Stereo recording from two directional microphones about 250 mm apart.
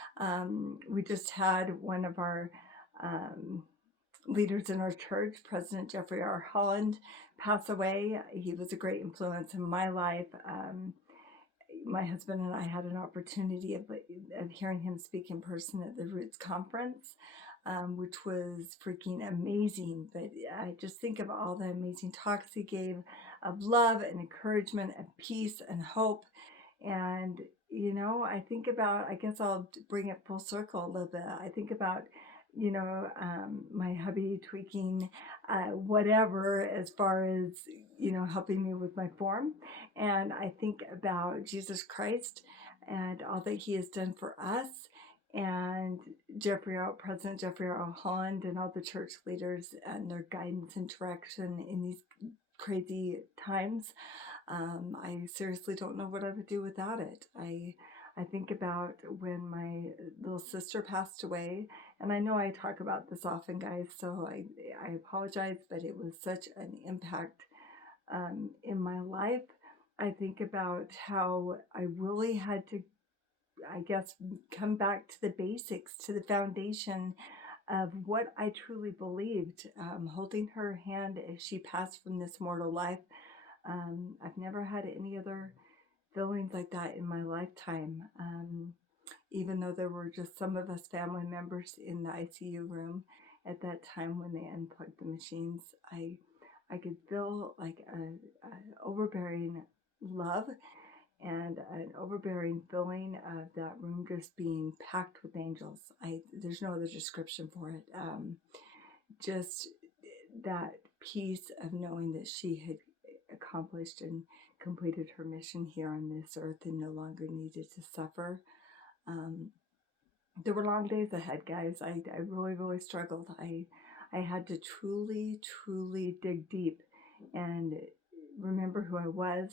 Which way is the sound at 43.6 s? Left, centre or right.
Centre.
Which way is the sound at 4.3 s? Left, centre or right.
Centre.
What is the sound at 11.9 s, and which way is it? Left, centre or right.
Speech, centre.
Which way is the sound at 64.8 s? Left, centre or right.
Centre.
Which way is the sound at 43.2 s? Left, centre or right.
Centre.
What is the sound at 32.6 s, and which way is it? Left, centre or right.
Speech, centre.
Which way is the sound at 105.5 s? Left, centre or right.
Centre.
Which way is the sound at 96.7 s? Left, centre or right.
Centre.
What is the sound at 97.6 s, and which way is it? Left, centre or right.
Speech, right.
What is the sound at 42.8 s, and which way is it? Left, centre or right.
Speech, centre.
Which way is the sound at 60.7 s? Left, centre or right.
Centre.